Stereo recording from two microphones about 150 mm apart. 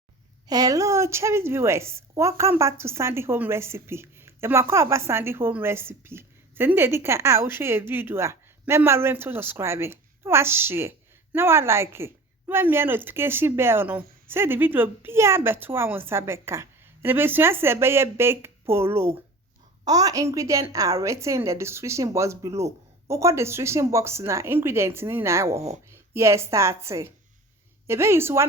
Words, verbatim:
Hello cherished viewers, welcome back to Sandy Home Recipe. Yamako about Sandy Home Recipe. Then they can I will share a video. Remember rem to subscribe. No share. Now I like it. When me notification bell no. Say the video be a better one sabeka. And the best say be baked polo. All ingredients are written in the description box below. Oko description box na ingredients ni na wo ho. Yes, start. Ebe use one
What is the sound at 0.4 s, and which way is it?
A woman's voice, 25° right (ahead or behind).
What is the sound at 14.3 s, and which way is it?
A woman's voice, 15° right (ahead or behind).